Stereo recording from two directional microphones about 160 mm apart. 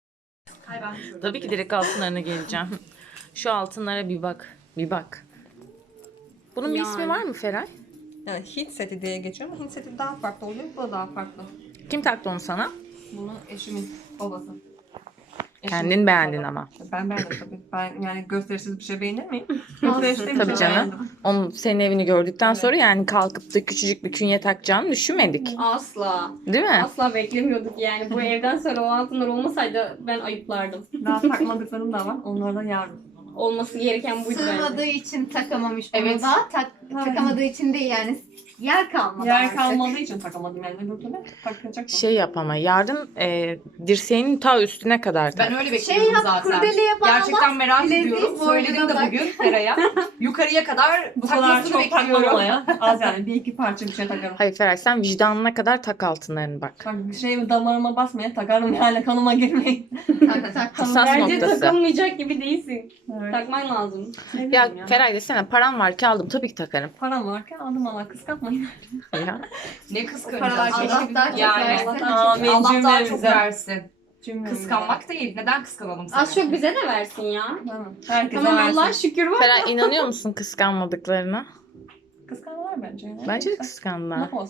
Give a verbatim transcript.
Tabii ki direkt altınlarına geleceğim. Şu altınlara bir bak. Bir bak. Bunun yani bir ismi var mı Feray? Yani Hint seti diye geçiyor ama Hint seti daha farklı oluyor. Bu da daha farklı. Kim taktı onu sana? Bunu eşimin babası. Eşimin Kendin beğendin baba. Ama. Ben beğendim tabii. Ben yani gösterişsiz bir şey beğenir miyim? Gösterişsiz bir tabii şey canım. Beğendim. Onun senin evini gördükten evet. sonra yani kalkıp da küçücük bir künye takacağını düşünmedik. Asla. Değil mi? Asla beklemiyorduk yani. Bu evden sonra o altınlar olmasaydı ben ayıplardım. Daha takmadıklarım da var. Onlardan yardım. Olması gereken buydu. Sığmadığı için takamamış bunu evet. da. Tak, takamadığı için değil yani. Yer kalmadı Yer artık. kalmadığı için takamadım yani. Takacak şey yap ama yarın e, dirseğinin ta üstüne kadar tak. Ben öyle bekliyorum şey zaten. Gerçekten merak ediyorum. Söyledim de bugün Feray'a. Yukarıya kadar bu kadar çok takmam ya. Az yani bir iki parça bir şey takarım. Hayır Feray sen vicdanına kadar tak altınlarını bak. Bak bir şey damarıma basmaya takarım yani kanıma girmeyin. Hassas bence noktası. Takılmayacak gibi değilsin. Evet. Takman lazım. Ya, ya Feray desene param var ki aldım tabii ki takarım. Param var ki aldım ama kıskanma. Ya. Ne kıskanacağız? Allah daha çok yani. versin. Amin. Allah daha çok versin. Cümlemize. Kıskanmak değil. Neden kıskanalım seni? Az çok bize de versin ya. Herkese tamam versin. Allah'a şükür var. Feray inanıyor musun kıskanmadıklarına? Kıskandılar bence. Yani. Bence de kıskandılar.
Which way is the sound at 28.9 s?
15° left (ahead or behind).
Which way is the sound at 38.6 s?
10° left (ahead or behind).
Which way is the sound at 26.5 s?
20° left (ahead or behind).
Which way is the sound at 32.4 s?
15° left (ahead or behind).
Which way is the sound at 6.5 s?
20° left (ahead or behind).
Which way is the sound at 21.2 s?
25° left (ahead or behind).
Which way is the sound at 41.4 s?
25° left (ahead or behind).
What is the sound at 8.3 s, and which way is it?
A woman's voice, 45° left (ahead or behind).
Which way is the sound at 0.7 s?
10° left (ahead or behind).